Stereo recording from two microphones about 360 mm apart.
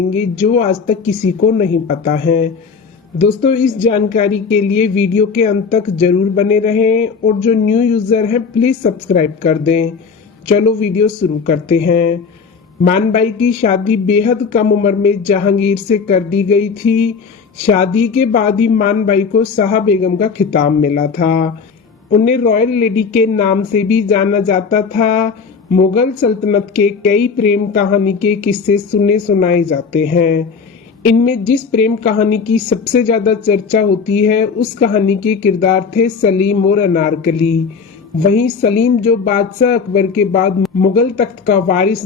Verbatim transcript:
जो आज तक किसी को नहीं पता है। दोस्तों, इस जानकारी के लिए वीडियो के अंत तक जरूर बने रहें और जो न्यू यूजर हैं प्लीज सब्सक्राइब कर दें। चलो वीडियो शुरू करते हैं। मान भाई की शादी बेहद कम उम्र में जहांगीर से कर दी गई थी। शादी के बाद ही मान भाई को शाह बेगम का खिताब मिला था। उन्हें रॉयल लेडी के नाम से भी जाना जाता था। मुगल सल्तनत के कई प्रेम कहानी के किस्से सुने सुनाए जाते हैं। इनमें जिस प्रेम कहानी की सबसे ज्यादा चर्चा होती है उस कहानी के किरदार थे सलीम और अनारकली। वहीं सलीम जो बादशाह अकबर के बाद मुगल तख्त का वारिस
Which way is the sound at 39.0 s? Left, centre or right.
Left.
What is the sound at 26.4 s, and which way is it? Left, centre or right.
Speech, left.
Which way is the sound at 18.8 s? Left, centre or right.
Centre.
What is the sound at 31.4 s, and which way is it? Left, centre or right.
Speech, left.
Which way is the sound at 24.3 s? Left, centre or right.
Left.